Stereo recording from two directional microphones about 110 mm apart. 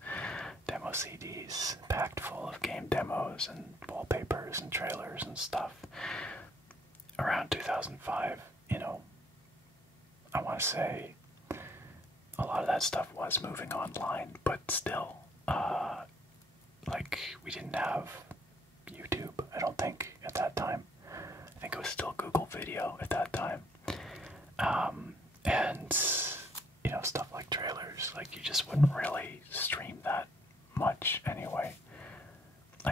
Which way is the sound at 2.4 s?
Centre (ahead or behind).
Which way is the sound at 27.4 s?
35° right (ahead or behind).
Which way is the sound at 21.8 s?
5° left (ahead or behind).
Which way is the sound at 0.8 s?
25° right (ahead or behind).